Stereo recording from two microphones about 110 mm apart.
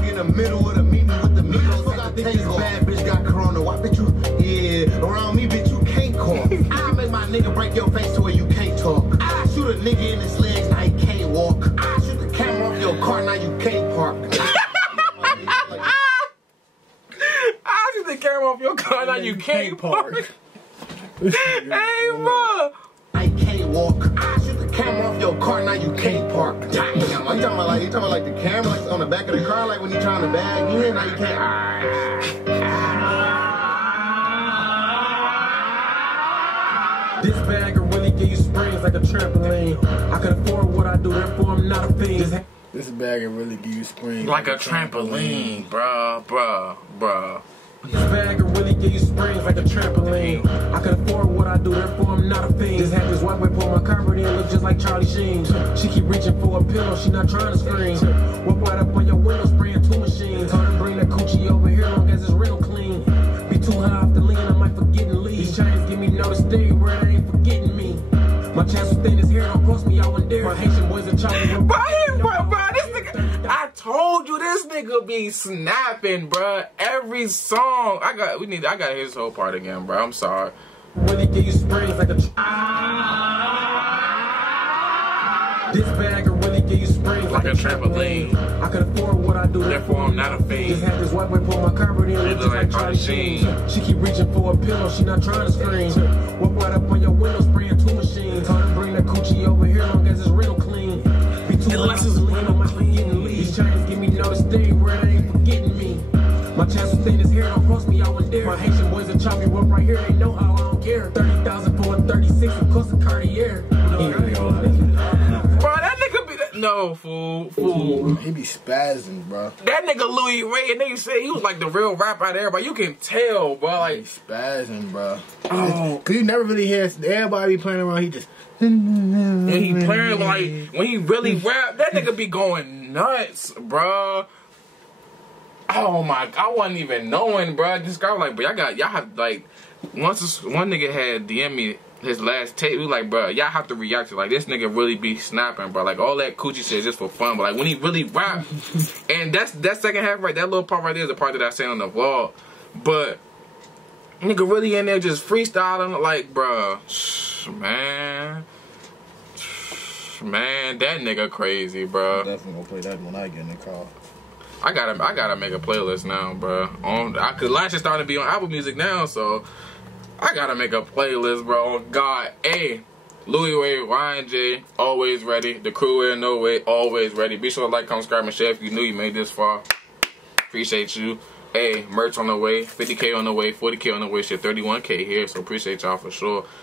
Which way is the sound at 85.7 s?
25° right (ahead or behind).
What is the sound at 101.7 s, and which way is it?
Music, 10° right (ahead or behind).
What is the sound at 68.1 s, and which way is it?
Music, 30° right (ahead or behind).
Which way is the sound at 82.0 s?
25° right (ahead or behind).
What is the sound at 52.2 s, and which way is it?
Music, 25° right (ahead or behind).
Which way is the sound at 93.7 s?
25° right (ahead or behind).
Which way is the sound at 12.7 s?
15° right (ahead or behind).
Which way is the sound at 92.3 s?
15° right (ahead or behind).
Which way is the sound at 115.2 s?
10° right (ahead or behind).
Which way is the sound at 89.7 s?
15° right (ahead or behind).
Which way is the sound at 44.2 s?
15° right (ahead or behind).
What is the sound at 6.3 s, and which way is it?
Music, 10° right (ahead or behind).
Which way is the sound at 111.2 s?
25° right (ahead or behind).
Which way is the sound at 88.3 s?
25° right (ahead or behind).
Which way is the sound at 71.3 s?
15° right (ahead or behind).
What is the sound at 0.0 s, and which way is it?
Music, 25° right (ahead or behind).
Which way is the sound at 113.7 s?
25° right (ahead or behind).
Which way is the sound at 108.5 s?
25° right (ahead or behind).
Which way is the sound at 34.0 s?
25° right (ahead or behind).